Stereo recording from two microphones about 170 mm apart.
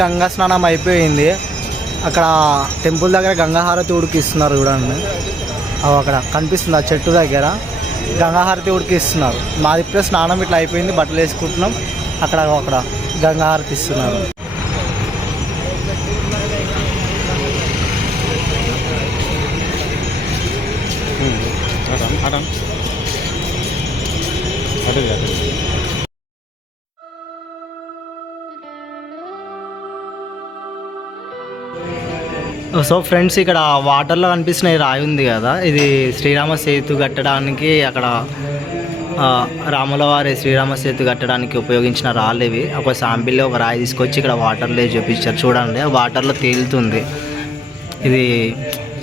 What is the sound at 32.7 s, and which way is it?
Speech, centre (ahead or behind).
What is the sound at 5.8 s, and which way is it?
Speech, 25° right (ahead or behind).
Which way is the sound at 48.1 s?
Centre (ahead or behind).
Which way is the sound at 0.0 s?
5° right (ahead or behind).